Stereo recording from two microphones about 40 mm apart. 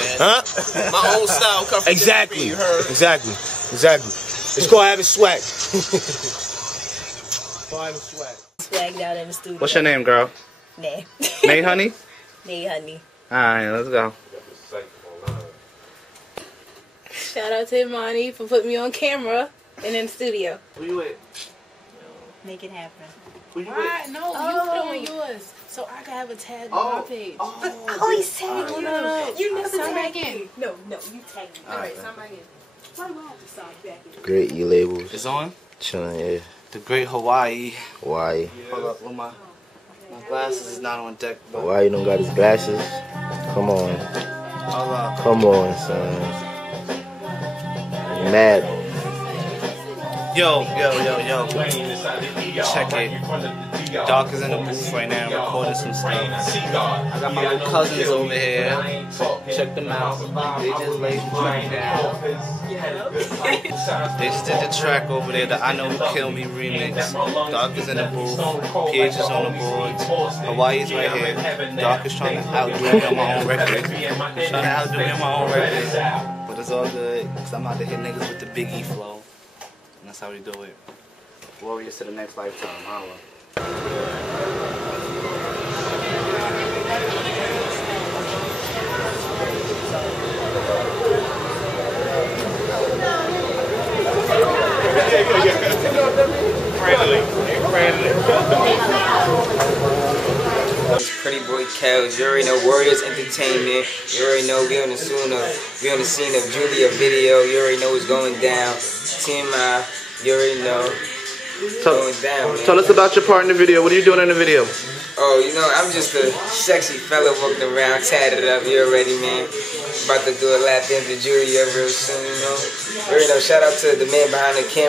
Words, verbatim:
Huh? My own style comes from exactly. You heard? Exactly. Exactly. It's called having swag. It's called having swag. Swagged out in the studio. What's your name, girl? Nay. Nay, honey? Nay, honey. Alright, let's go. Shout out to Imani for putting me on camera and in the studio. Who you with? Make it happen. Who you Why? with? No, oh. you put on yours. So I can have a tag oh. on my page. Oh, oh, oh he's tagging you. No, no, you never tag in. No, no, you tag me. Alright, sign back in. Why do I have to sign back in? Great E labels. It's on? Chilling, yeah. The Great Hawaii. Hawaii. Yeah. Hold up, well, my, my glasses is not on deck. But Hawaii don't got his glasses. Come on. Hold up. Come on, son. Mad. Yo, yo, yo, yo. Check it. Doc is in the booth right now recording some stuff. I got my little cousins over here. Check them out. They just laid the track down. They just did the track over there, the I Know Who Killed Me remix. Doc is in the booth. P H is on the boards. Hawaii's right here. Doc is trying to outdo me on my own record. Trying to outdo me on my own record. But it's all good, because I'm out to hit niggas with the Big E flow. And that's how we do it. Warriors to the next lifetime. Holla. It's Pretty Boy Kels. You already know Warriors Entertainment. You already know we on the scene of we on the scene of Julia video. You already know what's going down. Team I, you already know. Tell, going down, tell us about your part in the video. What are you doing in the video? Oh, you know, I'm just a sexy fella walking around, tatted up. You already, man. About to do a lap dance to Julia real soon, you know. You already know. Shout out to the man behind the camera.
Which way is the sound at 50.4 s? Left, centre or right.
Centre.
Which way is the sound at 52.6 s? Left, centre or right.
Centre.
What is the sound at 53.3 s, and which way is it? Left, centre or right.
Music, right.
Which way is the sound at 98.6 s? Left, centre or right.
Centre.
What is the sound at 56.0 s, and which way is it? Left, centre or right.
Music, centre.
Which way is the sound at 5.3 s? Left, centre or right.
Centre.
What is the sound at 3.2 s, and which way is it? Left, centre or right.
A man's voice, left.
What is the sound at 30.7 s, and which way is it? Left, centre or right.
Speech, centre.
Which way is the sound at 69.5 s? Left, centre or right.
Centre.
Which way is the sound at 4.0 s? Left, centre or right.
Left.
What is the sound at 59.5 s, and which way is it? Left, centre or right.
Music, right.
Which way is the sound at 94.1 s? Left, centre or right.
Centre.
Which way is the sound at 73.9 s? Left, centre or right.
Centre.